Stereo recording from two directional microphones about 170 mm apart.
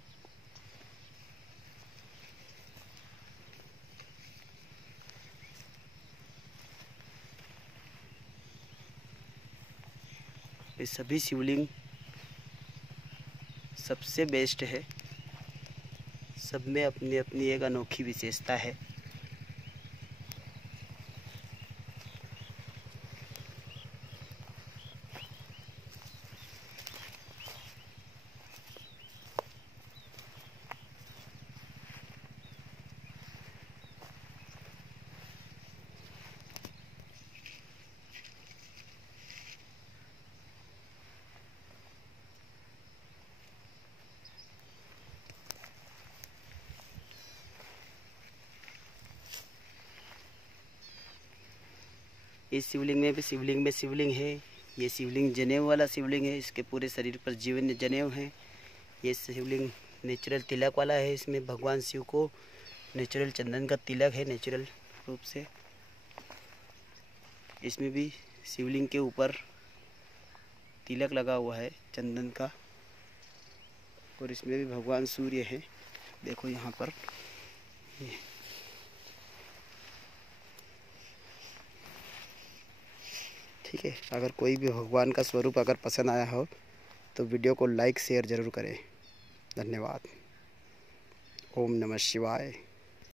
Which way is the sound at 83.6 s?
Centre (ahead or behind).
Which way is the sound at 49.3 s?
25° right (ahead or behind).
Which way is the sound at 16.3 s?
Centre (ahead or behind).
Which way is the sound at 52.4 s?
5° left (ahead or behind).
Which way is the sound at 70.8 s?
Centre (ahead or behind).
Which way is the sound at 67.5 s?
5° right (ahead or behind).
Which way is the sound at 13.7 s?
Centre (ahead or behind).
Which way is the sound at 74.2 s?
5° left (ahead or behind).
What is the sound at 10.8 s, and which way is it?
Speech, 5° left (ahead or behind).